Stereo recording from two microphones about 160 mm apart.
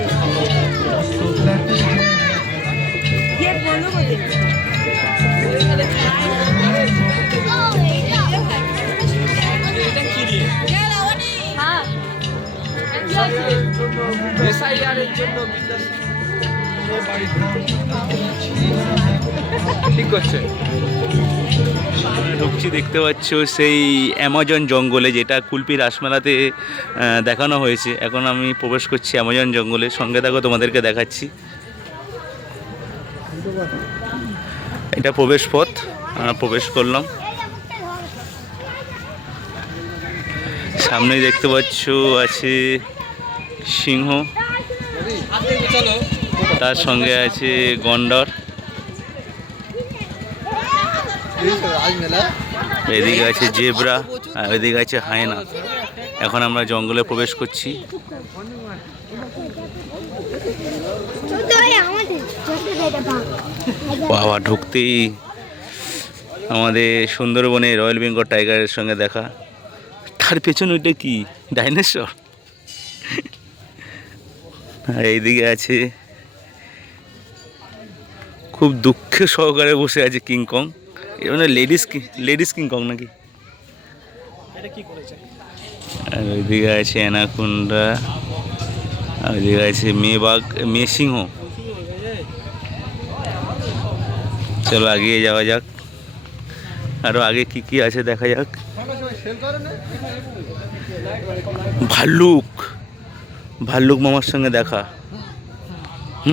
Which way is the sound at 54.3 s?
25° right (ahead or behind).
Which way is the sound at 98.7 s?
60° right (ahead or behind).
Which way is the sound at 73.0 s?
5° right (ahead or behind).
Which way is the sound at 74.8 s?
20° right (ahead or behind).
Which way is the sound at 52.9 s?
10° right (ahead or behind).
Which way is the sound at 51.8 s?
60° right (ahead or behind).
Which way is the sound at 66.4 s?
5° right (ahead or behind).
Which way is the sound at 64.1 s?
15° right (ahead or behind).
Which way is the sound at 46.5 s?
5° right (ahead or behind).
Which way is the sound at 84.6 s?
50° right (ahead or behind).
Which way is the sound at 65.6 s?
10° right (ahead or behind).